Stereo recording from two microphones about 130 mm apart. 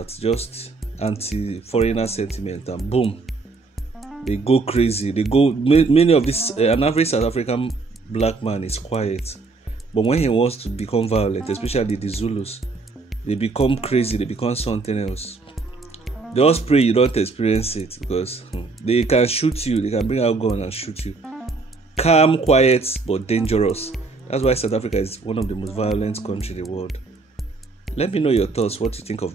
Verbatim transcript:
just anti-foreigner sentiment, and boom, they go crazy. They go. Many of this, uh, an average South African black man is quiet, but when he wants to become violent, especially the Zulus, they become crazy. They become something else. Just pray you don't experience it, because hmm, they can shoot you. They can bring out gun and shoot you. Calm, quiet, but dangerous. That's why South Africa is one of the most violent countries in the world. Let me know your thoughts. What you think of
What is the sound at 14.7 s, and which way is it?
Speech, 50° left (ahead or behind).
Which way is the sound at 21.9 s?
55° left (ahead or behind).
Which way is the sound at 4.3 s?
50° left (ahead or behind).